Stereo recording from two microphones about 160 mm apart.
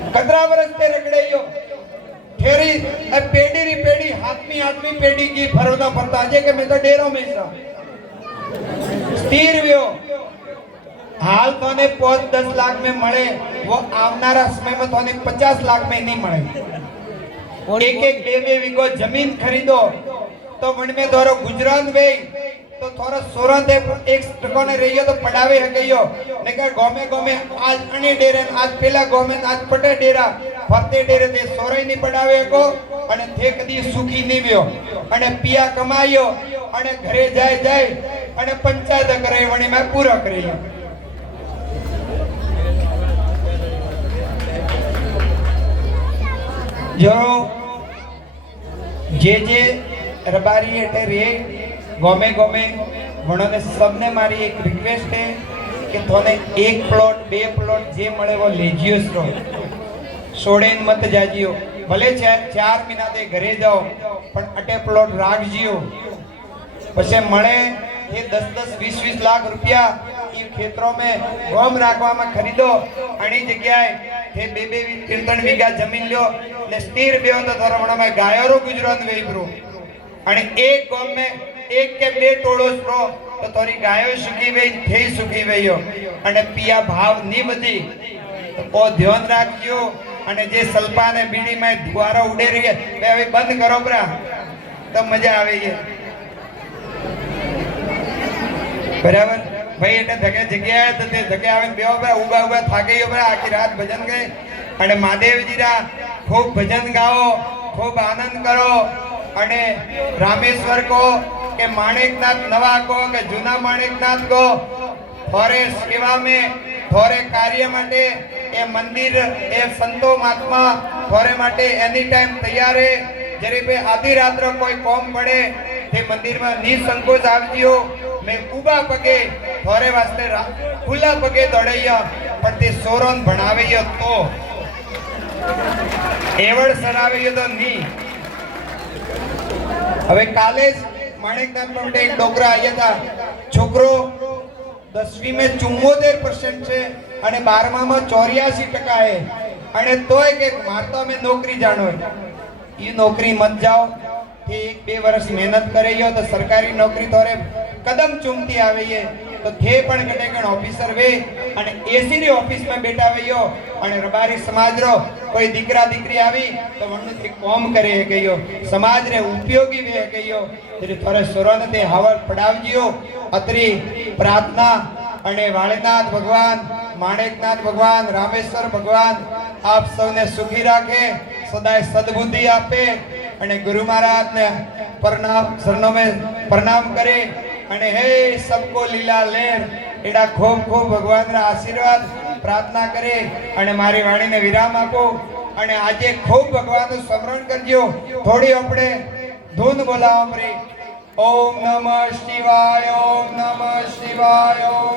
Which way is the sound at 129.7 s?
45° right (ahead or behind).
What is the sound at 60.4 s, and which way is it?
A man's voice, 35° right (ahead or behind).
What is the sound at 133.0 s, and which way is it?
A man's voice, 45° right (ahead or behind).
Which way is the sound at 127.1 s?
45° right (ahead or behind).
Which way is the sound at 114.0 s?
40° right (ahead or behind).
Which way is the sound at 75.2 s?
45° right (ahead or behind).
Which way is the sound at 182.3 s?
35° right (ahead or behind).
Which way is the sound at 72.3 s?
45° right (ahead or behind).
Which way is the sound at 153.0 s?
35° right (ahead or behind).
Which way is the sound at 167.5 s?
35° right (ahead or behind).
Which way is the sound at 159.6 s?
35° right (ahead or behind).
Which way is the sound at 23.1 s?
35° right (ahead or behind).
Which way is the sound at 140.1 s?
35° right (ahead or behind).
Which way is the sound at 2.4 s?
35° right (ahead or behind).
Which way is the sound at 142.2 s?
35° right (ahead or behind).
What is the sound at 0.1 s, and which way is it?
A man's voice, 35° right (ahead or behind).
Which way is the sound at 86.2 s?
40° right (ahead or behind).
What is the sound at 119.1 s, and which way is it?
A man's voice, 45° right (ahead or behind).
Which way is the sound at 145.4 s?
35° right (ahead or behind).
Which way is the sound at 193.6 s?
35° right (ahead or behind).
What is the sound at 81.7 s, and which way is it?
A man's voice, 45° right (ahead or behind).